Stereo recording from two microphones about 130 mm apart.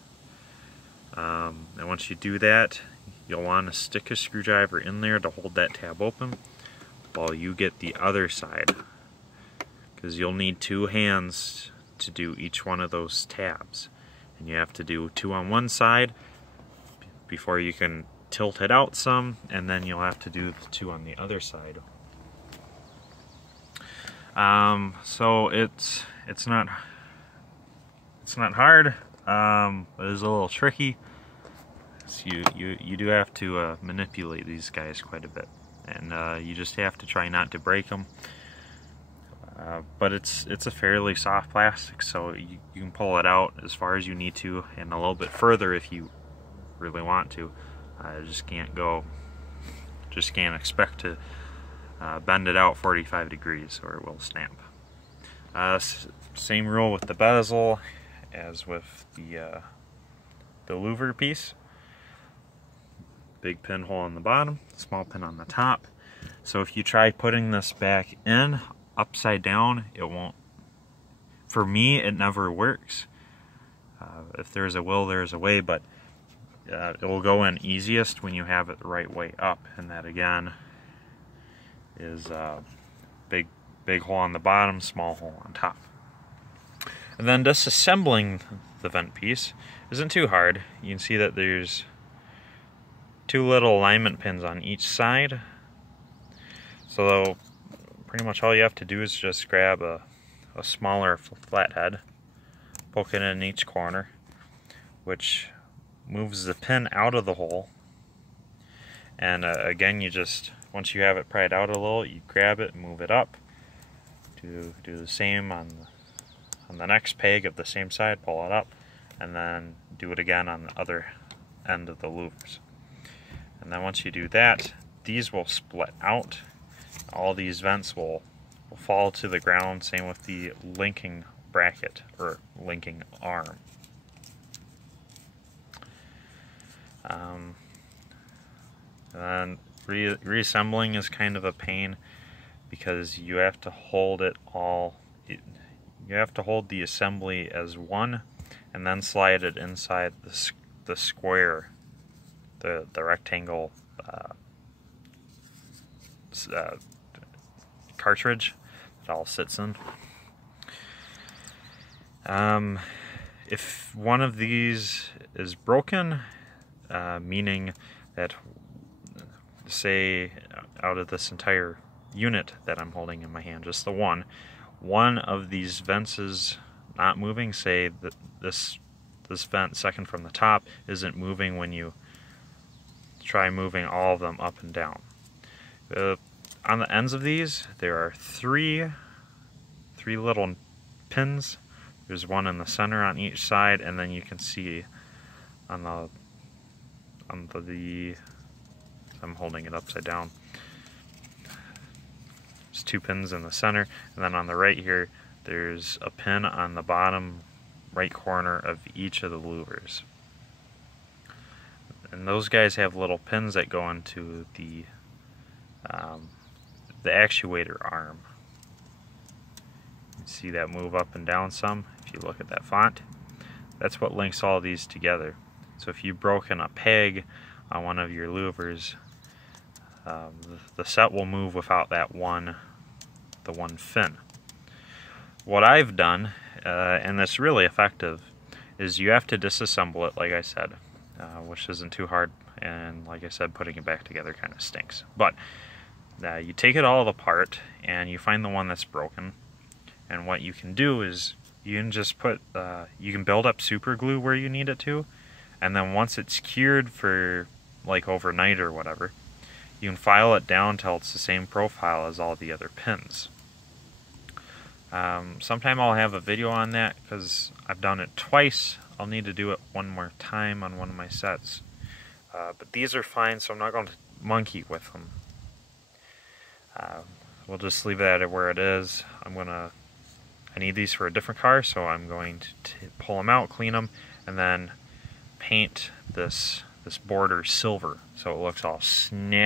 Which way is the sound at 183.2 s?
Centre (ahead or behind).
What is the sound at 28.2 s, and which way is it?
Speech, 15° left (ahead or behind).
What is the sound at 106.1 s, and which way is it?
Speech, centre (ahead or behind).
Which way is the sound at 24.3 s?
5° left (ahead or behind).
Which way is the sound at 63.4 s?
10° left (ahead or behind).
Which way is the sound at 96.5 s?
10° right (ahead or behind).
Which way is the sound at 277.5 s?
15° right (ahead or behind).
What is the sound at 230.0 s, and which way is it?
Speech, 5° right (ahead or behind).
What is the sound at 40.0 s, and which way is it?
Speech, 15° left (ahead or behind).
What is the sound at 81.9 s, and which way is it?
Speech, 10° left (ahead or behind).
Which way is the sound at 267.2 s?
10° right (ahead or behind).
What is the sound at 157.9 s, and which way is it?
Speech, 5° right (ahead or behind).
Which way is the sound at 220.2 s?
5° right (ahead or behind).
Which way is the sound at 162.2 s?
5° right (ahead or behind).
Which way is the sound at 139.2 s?
10° right (ahead or behind).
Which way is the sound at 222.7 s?
5° right (ahead or behind).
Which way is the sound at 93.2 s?
5° right (ahead or behind).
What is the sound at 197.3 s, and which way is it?
Speech, 5° right (ahead or behind).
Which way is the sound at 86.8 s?
20° right (ahead or behind).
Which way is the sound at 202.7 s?
5° right (ahead or behind).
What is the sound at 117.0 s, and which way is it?
Speech, 5° left (ahead or behind).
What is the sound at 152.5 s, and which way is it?
Speech, 5° right (ahead or behind).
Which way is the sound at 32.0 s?
15° left (ahead or behind).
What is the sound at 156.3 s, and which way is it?
Speech, 10° right (ahead or behind).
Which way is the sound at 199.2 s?
Centre (ahead or behind).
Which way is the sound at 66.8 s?
20° left (ahead or behind).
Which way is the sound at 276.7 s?
Centre (ahead or behind).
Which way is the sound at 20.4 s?
40° left (ahead or behind).